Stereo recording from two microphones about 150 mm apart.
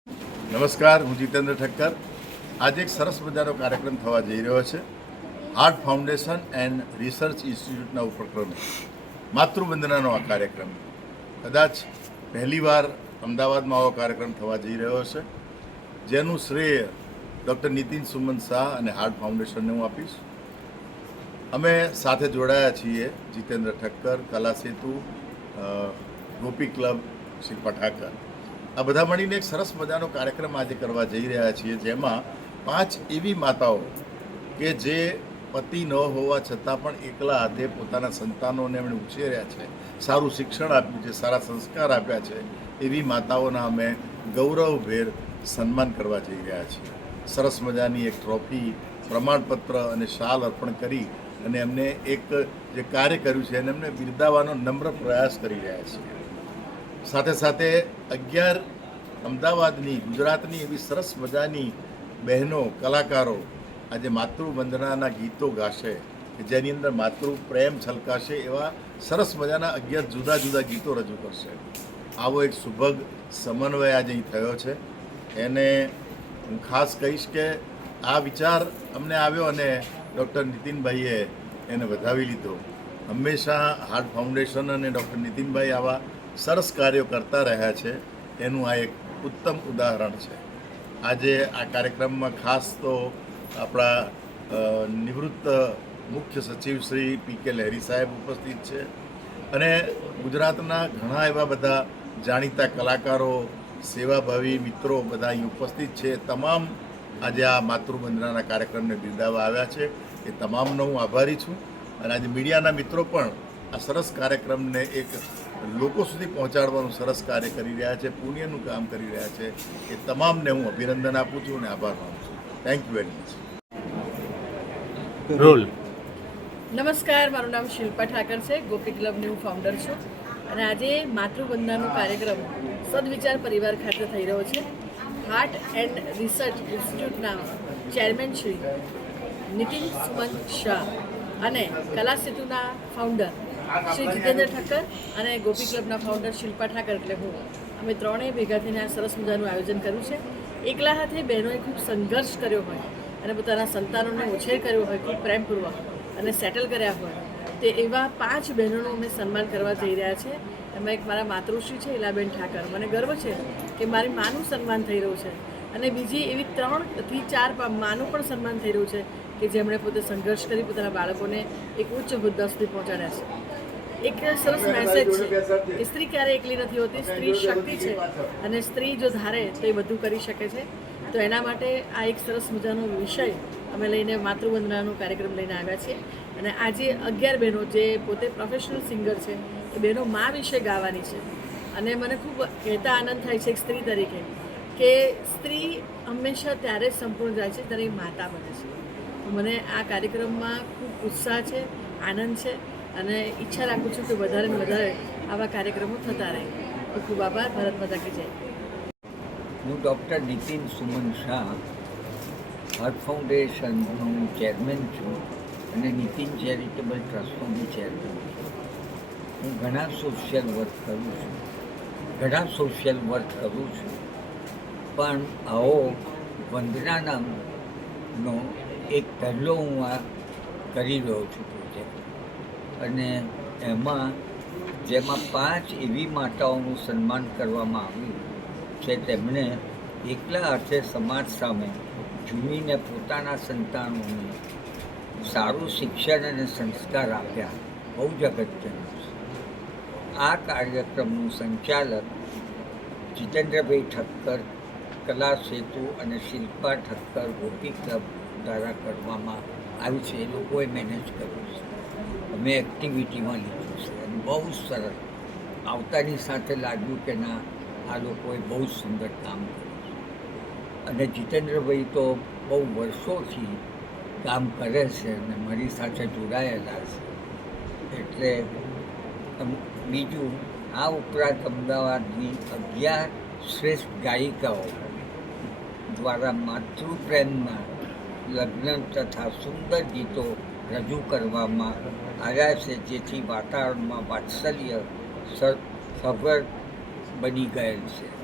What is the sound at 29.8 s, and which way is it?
Speech, 5° left (ahead or behind).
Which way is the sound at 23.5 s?
5° left (ahead or behind).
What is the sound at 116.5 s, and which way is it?
A woman's voice, 5° left (ahead or behind).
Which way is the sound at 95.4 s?
10° left (ahead or behind).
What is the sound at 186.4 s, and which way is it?
Speech, centre (ahead or behind).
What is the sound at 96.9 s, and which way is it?
A man's voice, centre (ahead or behind).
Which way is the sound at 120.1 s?
Centre (ahead or behind).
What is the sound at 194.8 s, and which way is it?
Speech, 5° left (ahead or behind).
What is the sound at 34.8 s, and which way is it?
Speech, centre (ahead or behind).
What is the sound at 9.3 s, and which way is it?
A man's voice, 5° left (ahead or behind).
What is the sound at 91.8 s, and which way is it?
A man's voice, 5° left (ahead or behind).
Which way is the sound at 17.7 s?
35° left (ahead or behind).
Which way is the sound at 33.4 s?
Centre (ahead or behind).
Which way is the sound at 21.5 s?
5° left (ahead or behind).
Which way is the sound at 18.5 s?
5° left (ahead or behind).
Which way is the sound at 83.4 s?
Centre (ahead or behind).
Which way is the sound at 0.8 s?
5° left (ahead or behind).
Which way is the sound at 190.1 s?
Centre (ahead or behind).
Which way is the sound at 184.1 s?
Centre (ahead or behind).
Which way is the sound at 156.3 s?
Centre (ahead or behind).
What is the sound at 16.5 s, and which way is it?
A man's voice, 5° left (ahead or behind).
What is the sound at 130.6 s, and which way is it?
A woman's voice, centre (ahead or behind).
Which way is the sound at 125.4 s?
40° left (ahead or behind).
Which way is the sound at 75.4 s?
Centre (ahead or behind).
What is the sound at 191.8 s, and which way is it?
Speech, centre (ahead or behind).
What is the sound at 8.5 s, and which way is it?
Speech, 45° left (ahead or behind).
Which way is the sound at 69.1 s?
Centre (ahead or behind).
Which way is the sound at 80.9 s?
5° left (ahead or behind).